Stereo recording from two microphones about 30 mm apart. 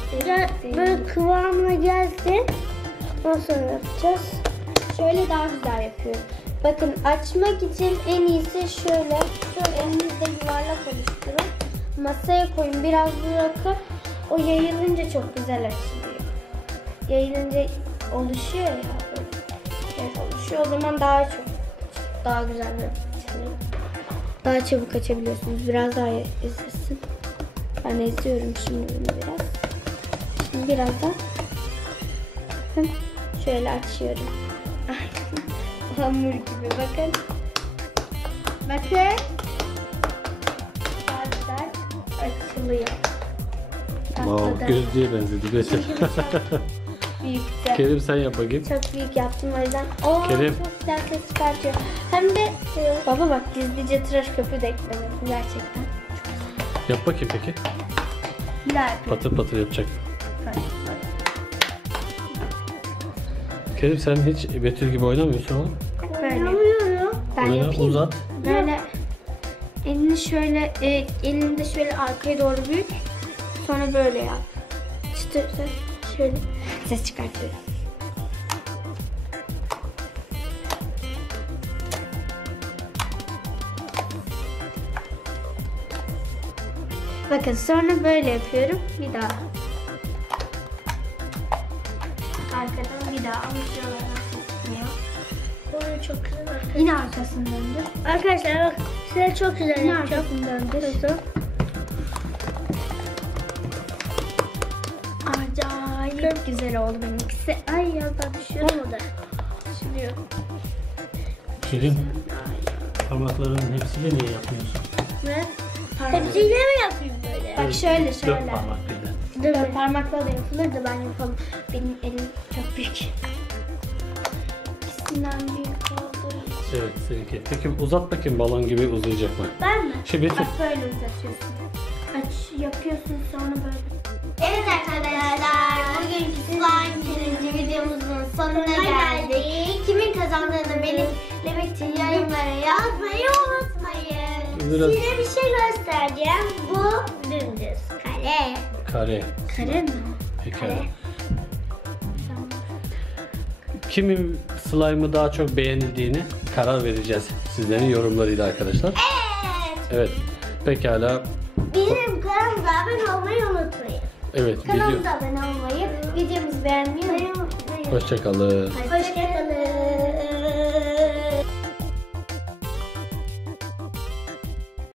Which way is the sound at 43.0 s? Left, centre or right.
Centre.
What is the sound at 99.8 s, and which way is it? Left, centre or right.
Music, left.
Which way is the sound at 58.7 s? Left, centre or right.
Centre.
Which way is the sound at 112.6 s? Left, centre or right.
Centre.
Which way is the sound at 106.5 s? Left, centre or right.
Left.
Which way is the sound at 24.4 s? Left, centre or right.
Centre.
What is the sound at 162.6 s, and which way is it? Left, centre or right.
Speech, centre.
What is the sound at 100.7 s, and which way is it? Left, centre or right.
Music, left.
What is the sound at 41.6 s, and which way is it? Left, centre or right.
Music, centre.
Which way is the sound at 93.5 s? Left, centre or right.
Centre.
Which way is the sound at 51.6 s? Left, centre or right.
Centre.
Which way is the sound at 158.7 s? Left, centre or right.
Centre.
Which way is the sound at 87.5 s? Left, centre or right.
Left.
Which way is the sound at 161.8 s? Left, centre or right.
Centre.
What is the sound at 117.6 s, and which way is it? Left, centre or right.
Speech, centre.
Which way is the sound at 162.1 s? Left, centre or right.
Centre.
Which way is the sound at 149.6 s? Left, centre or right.
Centre.